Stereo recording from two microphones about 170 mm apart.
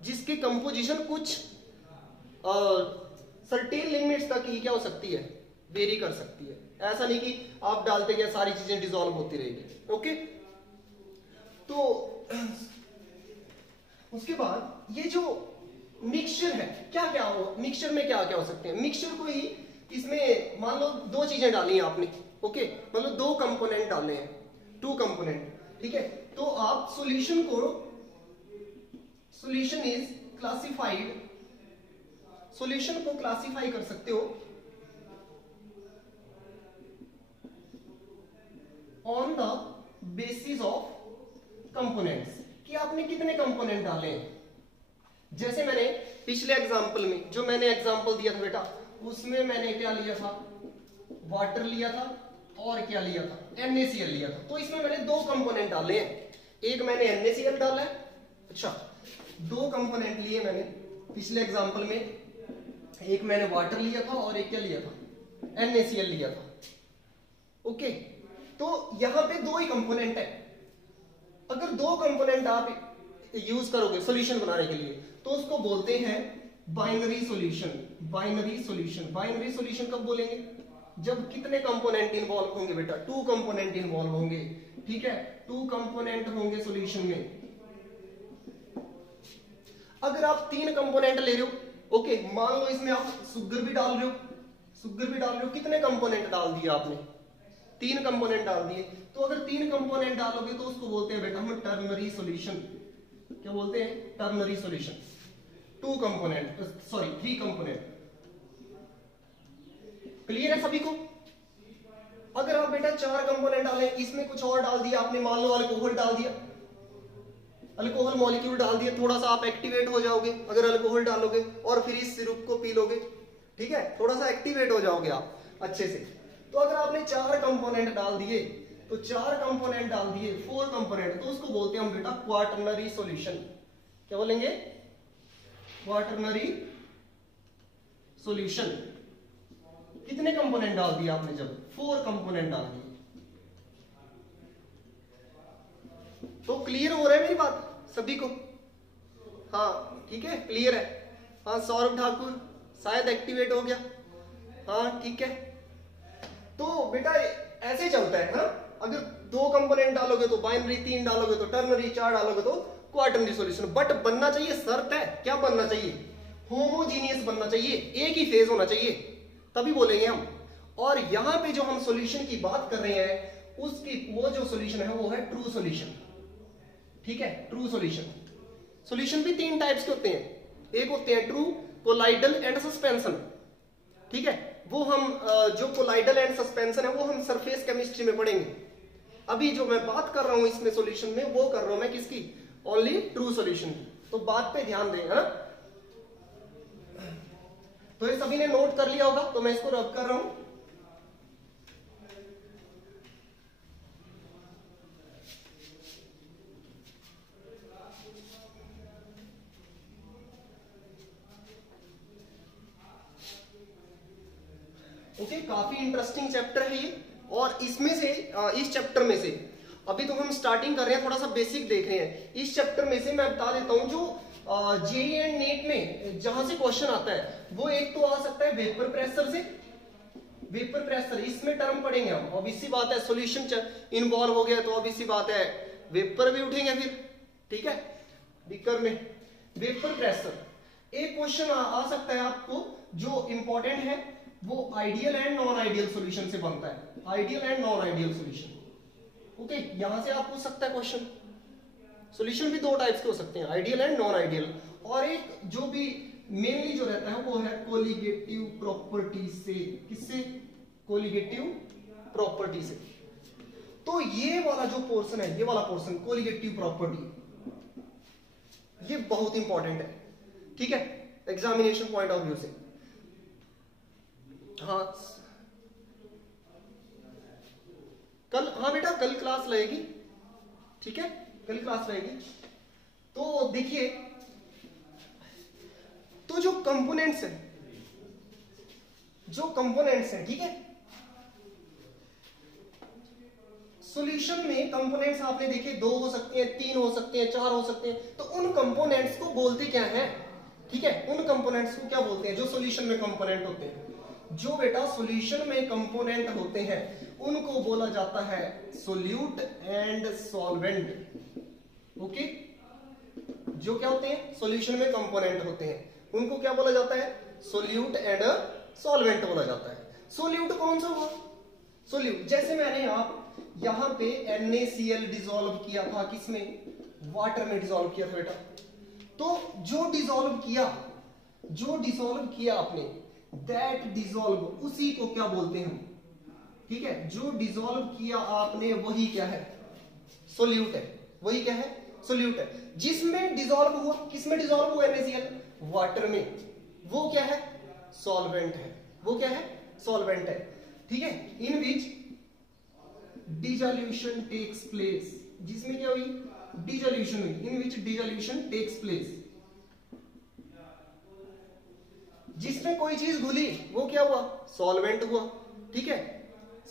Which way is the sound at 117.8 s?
15° right (ahead or behind).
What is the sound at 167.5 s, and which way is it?
Speech, 5° right (ahead or behind).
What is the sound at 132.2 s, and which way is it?
A man's voice, 10° right (ahead or behind).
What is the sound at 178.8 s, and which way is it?
Speech, centre (ahead or behind).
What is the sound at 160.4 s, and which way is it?
A man's voice, 10° right (ahead or behind).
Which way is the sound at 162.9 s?
5° right (ahead or behind).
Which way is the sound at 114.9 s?
15° right (ahead or behind).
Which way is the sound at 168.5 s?
10° left (ahead or behind).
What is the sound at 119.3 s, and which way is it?
A man's voice, 5° left (ahead or behind).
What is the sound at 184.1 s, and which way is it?
A man's voice, 10° left (ahead or behind).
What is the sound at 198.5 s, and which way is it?
A man's voice, 15° right (ahead or behind).